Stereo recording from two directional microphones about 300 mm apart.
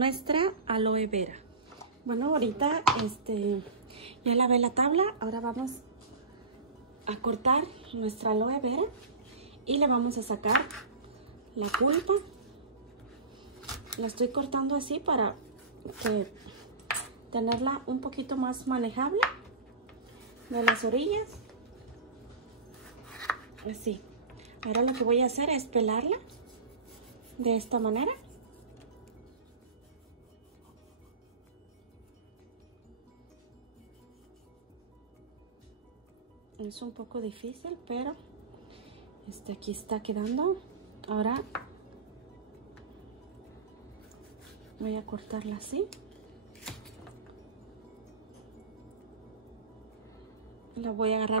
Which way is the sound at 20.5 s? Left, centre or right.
Right.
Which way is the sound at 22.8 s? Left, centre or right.
Centre.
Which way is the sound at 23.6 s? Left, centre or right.
Right.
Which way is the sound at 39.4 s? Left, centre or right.
Centre.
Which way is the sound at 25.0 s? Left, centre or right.
Right.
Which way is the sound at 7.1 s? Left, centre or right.
Right.